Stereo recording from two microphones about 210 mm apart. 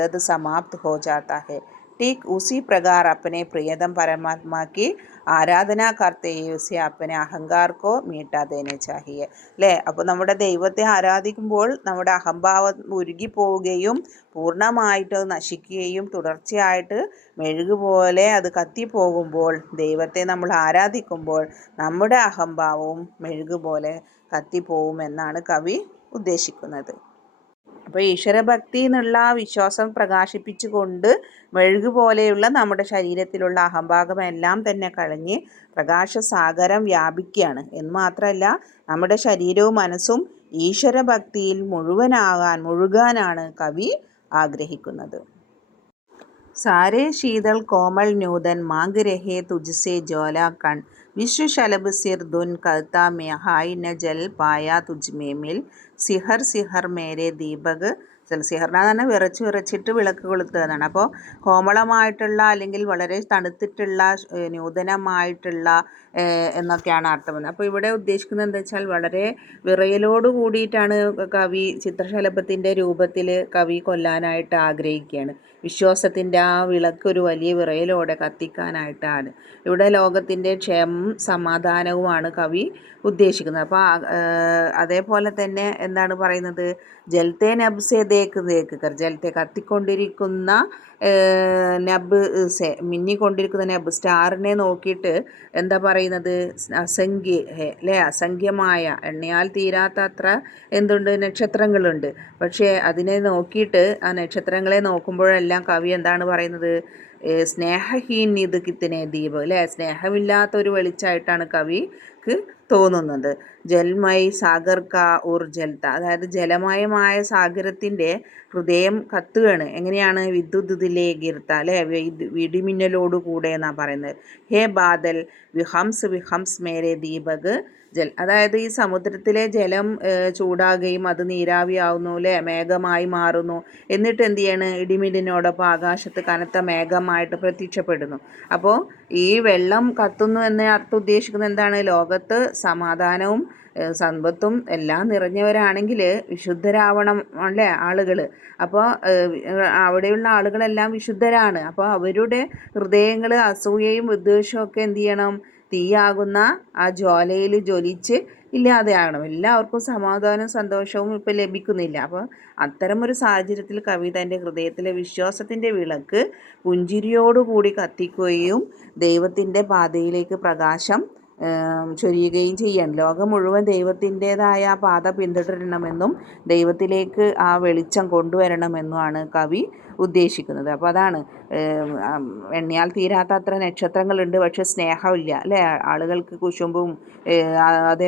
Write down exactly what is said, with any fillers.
दर्द समाप्त हो जाता है। ठीक उसी प्रकार अपने प्रियतम परमात्मा की आराधना करते ही उसे अपने अहंकार को मिटा देने चाहिए അല്ലേ. അപ്പോൾ നമ്മുടെ ദൈവത്തെ ആരാധിക്കുമ്പോൾ നമ്മുടെ അഹംഭാവം ഉരുകിപ്പോവുകയും പൂർണ്ണമായിട്ട് നശിക്കുകയും തുടർച്ചയായിട്ട് മെഴുകുപോലെ അത് കത്തിപ്പോകുമ്പോൾ ദൈവത്തെ നമ്മൾ ആരാധിക്കുമ്പോൾ നമ്മുടെ അഹംഭാവവും മെഴുകുപോലെ കത്തിപ്പോവുമെന്നാണ് കവി ഉദ്ദേശിക്കുന്നത്. അപ്പോൾ ഈശ്വരഭക്തി എന്നുള്ള വിശ്വാസം പ്രകാശിപ്പിച്ചുകൊണ്ട് മെഴുകു പോലെയുള്ള നമ്മുടെ ശരീരത്തിലുള്ള അഹംഭാവമെല്ലാം തന്നെ കളഞ്ഞ് പ്രകാശസാഗരം വ്യാപിക്കുകയാണ് എന്ന് മാത്രമല്ല നമ്മുടെ ശരീരവും മനസ്സും ഈശ്വരഭക്തിയിൽ മുഴുവനാകാൻ മുഴുകാനാണ് കവി ആഗ്രഹിക്കുന്നത്. സാരേ ശീതൾ കോമൾ ന്യൂതൻ മാംഗ് രഹേ തുജ്സേ ജ്വാലാ കൺ विश्व शलभ सिर धुन करता में हाय न जल पाया तुझ में मिल സിഹർ സിഹർ മേരെ ദീപക്. സിഹർന തന്നെ വിറച്ച് വിറച്ചിട്ട് വിളക്ക് കൊളുത്തുന്നതാണ്. അപ്പോൾ കോമളമായിട്ടുള്ള അല്ലെങ്കിൽ വളരെ തണുത്തിട്ടുള്ള നൂതനമായിട്ടുള്ള എന്നൊക്കെയാണ് അർത്ഥം. അപ്പോൾ ഇവിടെ ഉദ്ദേശിക്കുന്നത് എന്താ വെച്ചാൽ വളരെ വിറയലോട് കൂടിയിട്ടാണ് കവി ചിത്രശലഭത്തിൻ്റെ രൂപത്തിൽ കവി കൊല്ലാനായിട്ട് ആഗ്രഹിക്കുകയാണ്. വിശ്വാസത്തിൻ്റെ ആ വിളക്ക് ഒരു വലിയ വിറയലോടെ കത്തിക്കാനായിട്ടാണ്. ഇവിടെ ലോകത്തിൻ്റെ ക്ഷേമം സമാധാനവുമാണ് കവി ഉദ്ദേശിക്കുന്നത്. അപ്പോൾ അതേപോലെ തന്നെ എന്താണ് പറയുന്നത്, ജലത്തെ നബ്സെ ദേക്ക് ദേക്ക് കർ, ജലത്തെ കത്തിക്കൊണ്ടിരിക്കുന്ന നബ് സെ മിന്നിക്കൊണ്ടിരിക്കുന്ന നബ് സ്റ്റാറിനെ നോക്കിയിട്ട് എന്താ പറയുന്നത്, അസംഖ്യ അല്ലേ അസംഖ്യമായ എണ്ണയാൽ തീരാത്ത അത്ര എന്തുണ്ട് നക്ഷത്രങ്ങളുണ്ട്. പക്ഷേ അതിനെ നോക്കിയിട്ട് ആ നക്ഷത്രങ്ങളെ നോക്കുമ്പോഴെല്ലാം കവി എന്താണ് പറയുന്നത്, സ്നേഹഹീൻ ഇത് കിത്തിനെ ദീപ് അല്ലേ, സ്നേഹമില്ലാത്തൊരു വെളിച്ചമായിട്ടാണ് കവിക്ക് തോന്നുന്നത്. ജൽമയ് സാഗർ കാ ഉർ ജൽത്ത, അതായത് ജലമയമായ സാഗരത്തിൻ്റെ ഹൃദയം കത്തുകയാണ്. എങ്ങനെയാണ്, വിദ്യുതിലെ ഗിർത്ത അല്ലേ, ഇടിമിന്നലോടുകൂടെ എന്നാണ് പറയുന്നത്. ഹേ ബാദൽ വിഹംസ് വിഹംസ് മേരെ ദീപക് ജൽ, അതായത് ഈ സമുദ്രത്തിലെ ജലം ചൂടാകുകയും അത് നീരാവിയാവുന്നു അല്ലേ, മേഘമായി മാറുന്നു. എന്നിട്ട് എന്ത് ചെയ്യാണ്, ഇടിമിന്നലിനോടൊപ്പം ആകാശത്ത് കനത്ത മേഘമായിട്ട് പ്രത്യക്ഷപ്പെടുന്നു. അപ്പോൾ ഈ വെള്ളം കത്തുന്നു എന്ന അർത്ഥം ഉദ്ദേശിക്കുന്നത് എന്താണ്, ലോകത്ത് സമാധാനവും സമ്പത്തും എല്ലാം നിറഞ്ഞവരാണെങ്കിൽ വിശുദ്ധരാവണം അല്ലേ ആളുകൾ. അപ്പോൾ അവിടെയുള്ള ആളുകളെല്ലാം വിശുദ്ധരാണ്. അപ്പോൾ അവരുടെ ഹൃദയങ്ങൾ അസൂയയും വിദ്വേഷവും ഒക്കെ എന്ത് ചെയ്യണം, തീയാകുന്ന ആ ജ്വാലയിൽ ജ്വലിച്ച് ഇല്ലാതെയാകണം. എല്ലാവർക്കും സമാധാനവും സന്തോഷവും ഇപ്പോൾ ലഭിക്കുന്നില്ല. അപ്പോൾ അത്തരമൊരു സാഹചര്യത്തിൽ കവി തൻ്റെ ഹൃദയത്തിലെ വിശ്വാസത്തിൻ്റെ വിളക്ക് പുഞ്ചിരിയോടുകൂടി കത്തിക്കുകയും ദൈവത്തിൻ്റെ പാതയിലേക്ക് പ്രകാശം ചൊരിയുകയും ചെയ്യണം. ലോകം മുഴുവൻ ദൈവത്തിൻ്റേതായ ആ പാത പിന്തുടരണമെന്നും ദൈവത്തിലേക്ക് ആ വെളിച്ചം കൊണ്ടുവരണമെന്നുമാണ് കവി ഉദ്ദേശിക്കുന്നത്. അപ്പോൾ അതാണ് എണ്ണിയാൽ തീരാത്ത അത്ര നക്ഷത്രങ്ങളുണ്ട്, പക്ഷെ സ്നേഹമില്ല അല്ലേ, ആളുകൾക്ക് കുശുമ്പും അതേ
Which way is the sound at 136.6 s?
35° left (ahead or behind).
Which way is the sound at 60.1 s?
55° left (ahead or behind).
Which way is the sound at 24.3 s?
10° left (ahead or behind).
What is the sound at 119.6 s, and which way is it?
Speech, 35° left (ahead or behind).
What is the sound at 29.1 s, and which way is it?
Speech, 15° left (ahead or behind).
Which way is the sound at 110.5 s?
55° left (ahead or behind).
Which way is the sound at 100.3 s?
65° left (ahead or behind).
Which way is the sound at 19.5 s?
50° left (ahead or behind).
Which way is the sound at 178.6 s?
45° left (ahead or behind).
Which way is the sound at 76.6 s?
55° left (ahead or behind).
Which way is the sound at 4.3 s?
10° left (ahead or behind).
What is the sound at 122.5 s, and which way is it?
Speech, 5° left (ahead or behind).